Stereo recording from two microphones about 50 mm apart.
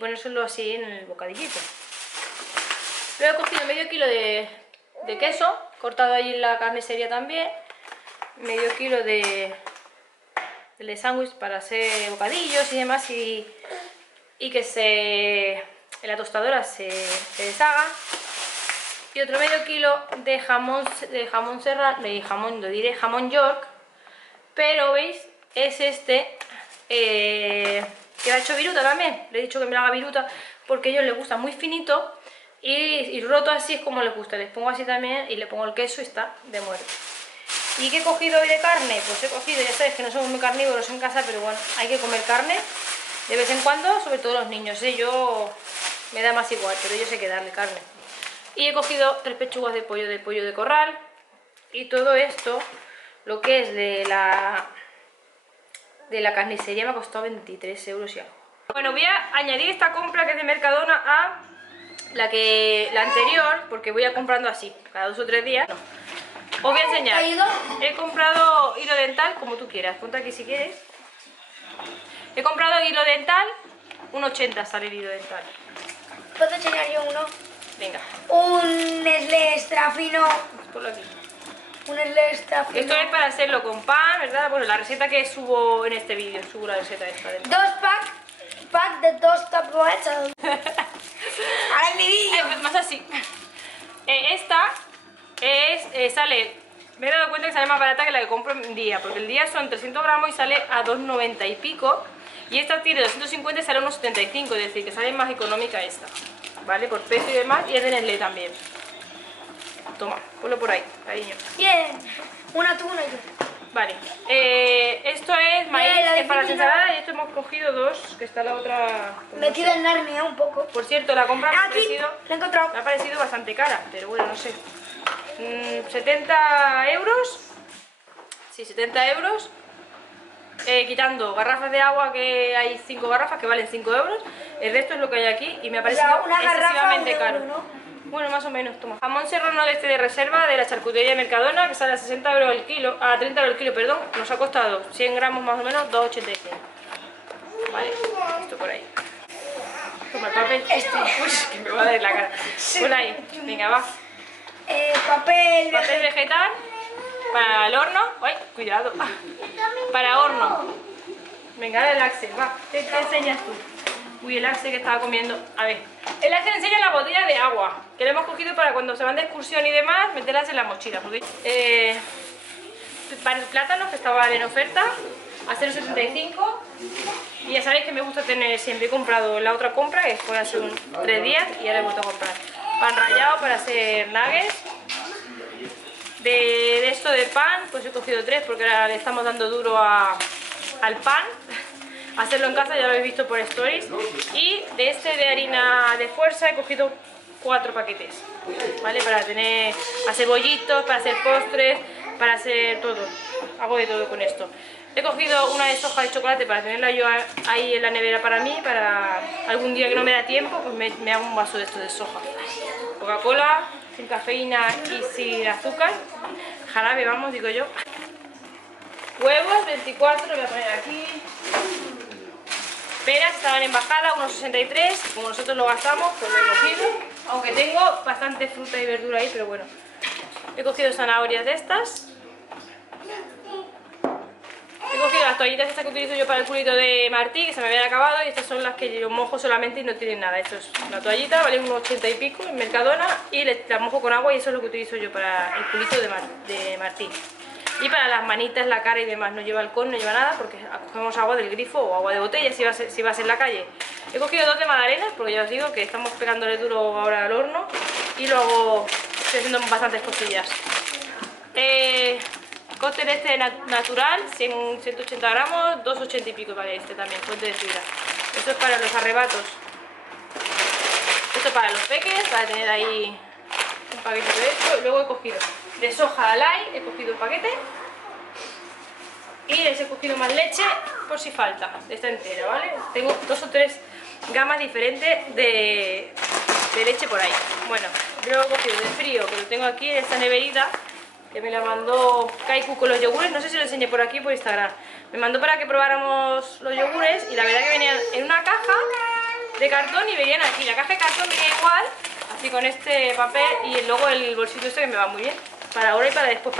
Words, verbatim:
ponérselo así en el bocadillito. Luego he cogido medio kilo de, de queso, cortado allí en la carnicería también, medio kilo de, de sándwich para hacer bocadillos y demás, y, y que se, en la tostadora se, se deshaga. Y otro medio kilo de jamón, de jamón serrano, de jamón, lo diré jamón York, pero veis, es este, eh, que ha hecho viruta también. Le he dicho que me lo haga viruta porque a ellos les gusta muy finito. Y, y roto así es como les gusta, les pongo así también y le pongo el queso y está de muerte. ¿Y qué he cogido hoy de carne? Pues he cogido, ya sabéis que no somos muy carnívoros en casa, pero bueno, hay que comer carne de vez en cuando, sobre todo los niños, ¿eh? Yo me da más igual, pero yo sé que darle carne. Y he cogido tres pechugas de pollo de pollo de corral, y todo esto, lo que es de la, de la carnicería, me ha costado veintitrés euros y algo. Bueno, voy a añadir esta compra que es de Mercadona a la que la anterior, porque voy a comprando así cada dos o tres días. No. Os voy a enseñar. He comprado hilo dental, como tú quieras, ponte aquí si quieres. He comprado hilo dental, un ochenta sale el hilo dental. ¿Puedo enseñar yo uno? Venga. Un Nestlé extra fino. Ponlo aquí. Un Nestlé extra fino. Esto es para hacerlo con pan, ¿verdad? Bueno, la receta que subo en este vídeo, subo la receta esta. Del... Dos packs. Pack de dos tapones. Ahora en mi vídeo. Más así. Eh, esta es, eh, sale, me he dado cuenta que sale más barata que la que compro en día, porque el día son trescientos gramos y sale a dos noventa y pico. Y esta tiene doscientos cincuenta y sale a unos setenta y cinco, es decir, que sale más económica esta, ¿vale? Por peso y demás, y es de Nestlé también. Toma, ponlo por ahí, cariño. Bien, una tú, una yo. Vale, eh, esto es maíz, que es para la ensalada, y esto hemos cogido dos, que está la otra... Metida en Narnia un poco. Por cierto, la compra me ha, parecido, la he encontrado. me ha parecido bastante cara, pero bueno, no sé. Mm, setenta euros, sí, setenta euros, eh, quitando garrafas de agua, que hay cinco garrafas que valen cinco euros, el resto es lo que hay aquí, y me ha parecido una excesivamente caro. Euro, ¿no? Bueno, más o menos, toma. Jamón serrano de este de reserva de la charcutería de Mercadona, que sale a sesenta euros el kilo, a treinta euros el kilo, perdón. Nos ha costado cien gramos más o menos, dos ochenta y cinco. Vale, esto por ahí. Toma el papel. Este. Uy, que me va a dar la cara. Pon ahí, venga, va. Eh, papel, papel vegetal para el horno. Ay, cuidado. Para horno. Venga, el Axel, va. ¿Qué te enseñas tú? Uy, el Axel que estaba comiendo. A ver, el Axel enseña la botella de agua, que le hemos cogido para cuando se van de excursión y demás, meterlas en la mochila. Porque, eh, Plátanos, que estaban en oferta a cero setenta y cinco. Y ya sabéis que me gusta tener, siempre he comprado la otra compra, que fue hace un tres días, y ahora he vuelto a comprar pan rallado para hacer nuggets. De, de esto de pan, pues he cogido tres porque ahora le estamos dando duro a, al pan. Hacerlo en casa ya lo habéis visto por stories. Y de este de harina de fuerza he cogido cuatro paquetes, ¿vale? Para tener, hacer bollitos, para hacer postres, para hacer todo. Hago de todo con esto. He cogido una de soja de chocolate para tenerla yo ahí en la nevera para mí, para algún día que no me da tiempo, pues me, me hago un vaso de esto de soja. Coca-Cola, sin cafeína y sin azúcar. Jarabe, vamos, digo yo. Huevos, veinticuatro, lo voy a poner aquí. Peras, estaban en bajada, uno sesenta y tres. Como nosotros lo gastamos, pues lo he cogido. Aunque tengo bastante fruta y verdura ahí, pero bueno. He cogido zanahorias de estas. He cogido las toallitas estas que utilizo yo para el culito de Martí, que se me habían acabado, y estas son las que yo mojo solamente y no tienen nada. Esto es una toallita, vale unos ochenta y pico en Mercadona, y las mojo con agua y eso es lo que utilizo yo para el culito de, Mar de Martí. Y para las manitas, la cara y demás, no lleva alcohol, no lleva nada, porque cogemos agua del grifo o agua de botella si vas, si vas en la calle. He cogido dos de magdalenas, porque ya os digo que estamos pegándole duro ahora al horno, y luego estoy haciendo bastantes cosillas. Eh... Cóctel este natural, ciento ochenta gramos, dos ochenta y pico vale este también, fuente de fibra. Esto es para los arrebatos. Esto es para los peques, para tener ahí un paquete de esto. Luego he cogido de soja light, he cogido un paquete. Y les he cogido más leche por si falta, de esta entera, ¿vale? Tengo dos o tres gamas diferentes de, de leche por ahí. Bueno, luego he cogido de frío, que lo tengo aquí en esta neverita, que me la mandó Kaiku con los yogures, no sé si lo enseñé por aquí por Instagram. Me mandó para que probáramos los yogures y la verdad que venían en una caja de cartón y venían aquí. La caja de cartón venía igual, así con este papel y luego el bolsito este que me va muy bien, para ahora y para después.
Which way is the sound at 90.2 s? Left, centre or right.
Centre.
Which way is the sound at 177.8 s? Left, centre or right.
Centre.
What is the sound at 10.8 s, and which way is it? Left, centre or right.
A woman's voice, centre.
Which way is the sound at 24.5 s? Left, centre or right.
Centre.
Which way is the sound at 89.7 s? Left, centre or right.
Left.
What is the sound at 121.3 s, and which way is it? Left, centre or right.
A woman's voice, left.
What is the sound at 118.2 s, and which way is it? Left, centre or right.
A woman's voice, centre.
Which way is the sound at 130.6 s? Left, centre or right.
Centre.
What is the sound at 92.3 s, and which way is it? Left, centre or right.
Speech, centre.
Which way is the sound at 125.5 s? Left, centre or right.
Left.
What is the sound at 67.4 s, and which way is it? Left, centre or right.
A woman's voice, left.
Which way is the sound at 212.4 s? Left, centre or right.
Centre.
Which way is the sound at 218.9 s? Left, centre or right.
Left.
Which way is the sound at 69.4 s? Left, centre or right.
Left.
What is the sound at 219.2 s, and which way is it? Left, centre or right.
A woman's voice, centre.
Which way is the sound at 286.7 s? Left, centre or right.
Left.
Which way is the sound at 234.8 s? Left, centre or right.
Left.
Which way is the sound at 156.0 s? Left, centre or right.
Centre.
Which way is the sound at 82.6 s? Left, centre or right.
Centre.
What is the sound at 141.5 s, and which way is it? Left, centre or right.
A woman's voice, centre.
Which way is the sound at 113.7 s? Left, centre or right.
Centre.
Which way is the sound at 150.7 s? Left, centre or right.
Centre.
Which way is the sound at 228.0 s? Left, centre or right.
Centre.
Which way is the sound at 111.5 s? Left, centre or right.
Left.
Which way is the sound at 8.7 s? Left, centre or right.
Centre.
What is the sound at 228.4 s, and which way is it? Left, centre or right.
Speech, centre.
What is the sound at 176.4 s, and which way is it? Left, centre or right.
A woman's voice, right.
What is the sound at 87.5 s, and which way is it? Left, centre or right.
A woman's voice, left.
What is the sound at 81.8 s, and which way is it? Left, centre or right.
Speech, left.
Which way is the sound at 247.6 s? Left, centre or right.
Centre.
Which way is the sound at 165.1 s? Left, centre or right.
Centre.